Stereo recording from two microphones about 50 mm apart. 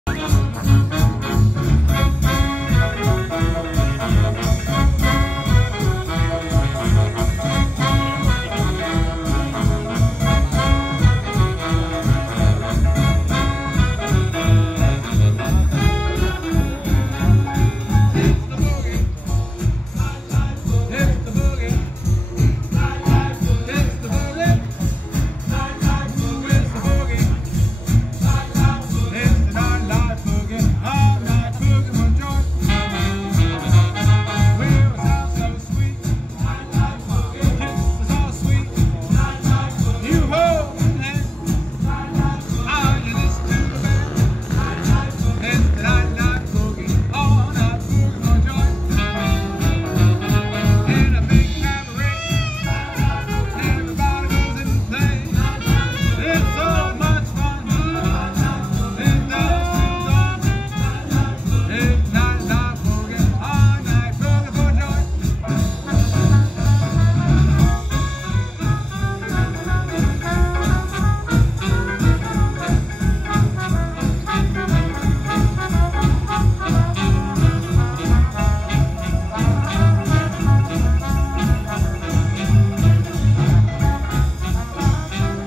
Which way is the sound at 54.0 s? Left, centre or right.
Left.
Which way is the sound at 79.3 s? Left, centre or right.
Centre.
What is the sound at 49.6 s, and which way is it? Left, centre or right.
Music, left.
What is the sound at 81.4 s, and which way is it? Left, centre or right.
Music, centre.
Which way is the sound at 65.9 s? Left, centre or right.
Left.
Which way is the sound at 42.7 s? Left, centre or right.
Left.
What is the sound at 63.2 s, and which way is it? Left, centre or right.
Music, centre.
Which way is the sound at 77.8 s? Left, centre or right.
Centre.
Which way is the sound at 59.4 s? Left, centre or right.
Centre.